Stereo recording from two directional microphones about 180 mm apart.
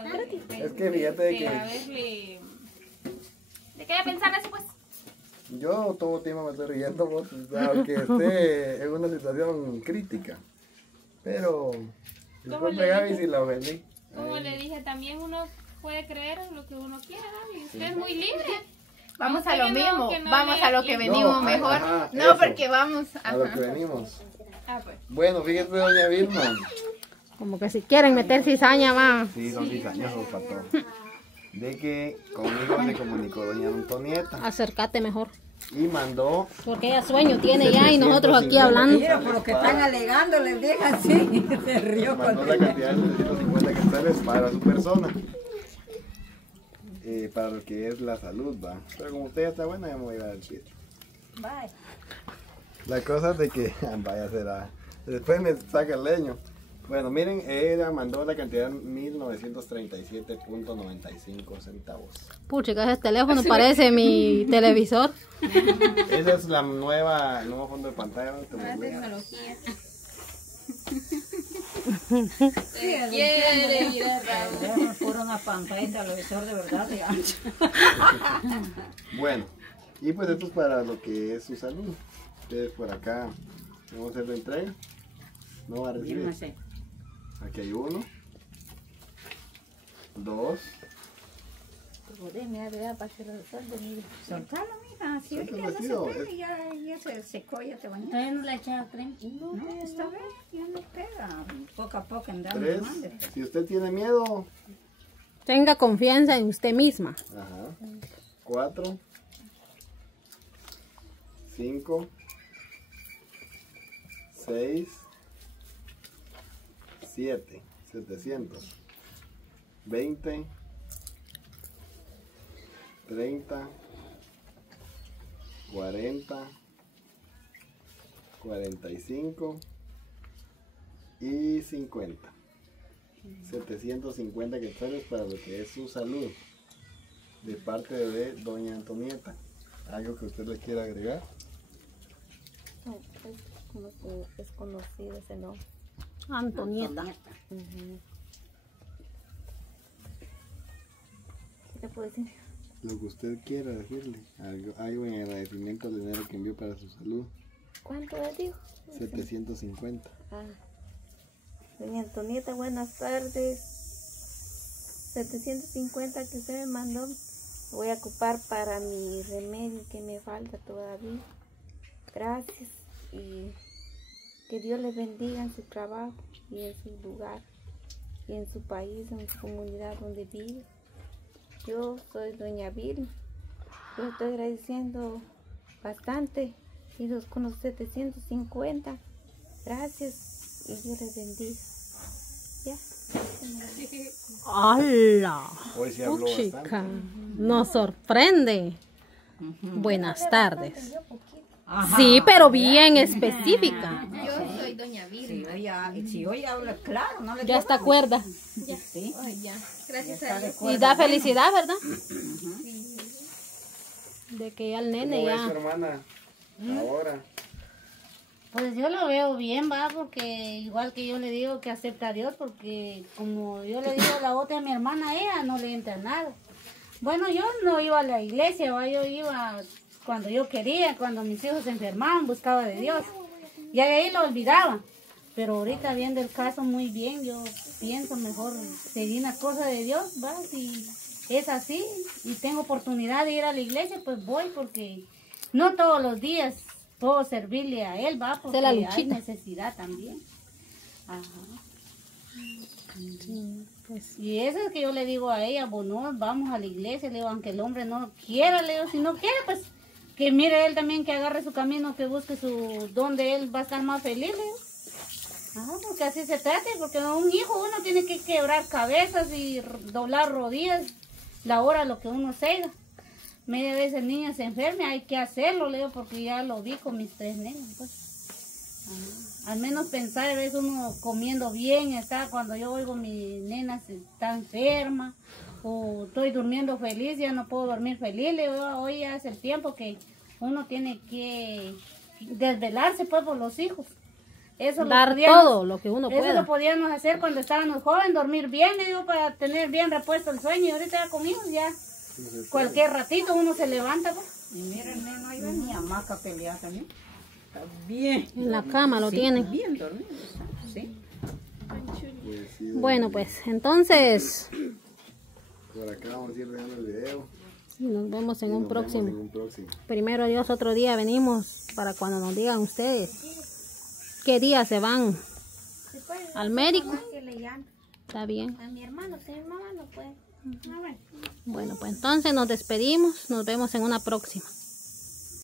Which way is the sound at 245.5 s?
10° right (ahead or behind).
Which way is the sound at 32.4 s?
20° right (ahead or behind).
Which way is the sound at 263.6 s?
Centre (ahead or behind).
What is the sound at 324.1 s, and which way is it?
Speech, 10° left (ahead or behind).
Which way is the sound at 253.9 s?
10° left (ahead or behind).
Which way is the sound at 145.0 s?
15° right (ahead or behind).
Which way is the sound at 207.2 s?
Centre (ahead or behind).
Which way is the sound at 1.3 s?
35° right (ahead or behind).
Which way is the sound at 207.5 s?
25° left (ahead or behind).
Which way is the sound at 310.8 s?
60° right (ahead or behind).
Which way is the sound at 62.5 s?
Centre (ahead or behind).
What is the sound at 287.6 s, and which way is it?
A woman's voice, 10° right (ahead or behind).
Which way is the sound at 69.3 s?
65° left (ahead or behind).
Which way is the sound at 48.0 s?
10° left (ahead or behind).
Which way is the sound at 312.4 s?
10° left (ahead or behind).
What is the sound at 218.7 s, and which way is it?
A woman's voice, centre (ahead or behind).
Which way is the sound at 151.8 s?
10° right (ahead or behind).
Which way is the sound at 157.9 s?
5° right (ahead or behind).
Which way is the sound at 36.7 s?
40° left (ahead or behind).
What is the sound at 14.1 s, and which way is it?
A woman's voice, 35° right (ahead or behind).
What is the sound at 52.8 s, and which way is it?
A woman's voice, centre (ahead or behind).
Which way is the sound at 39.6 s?
55° right (ahead or behind).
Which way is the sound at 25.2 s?
Centre (ahead or behind).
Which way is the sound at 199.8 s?
Centre (ahead or behind).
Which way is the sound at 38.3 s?
25° left (ahead or behind).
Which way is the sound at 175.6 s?
10° right (ahead or behind).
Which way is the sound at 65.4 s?
50° left (ahead or behind).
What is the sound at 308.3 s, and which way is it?
A woman's voice, 20° right (ahead or behind).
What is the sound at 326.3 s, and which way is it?
Speech, 5° left (ahead or behind).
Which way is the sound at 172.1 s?
10° right (ahead or behind).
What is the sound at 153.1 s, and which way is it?
Speech, 35° left (ahead or behind).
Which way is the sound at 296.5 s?
10° right (ahead or behind).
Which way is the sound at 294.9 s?
10° left (ahead or behind).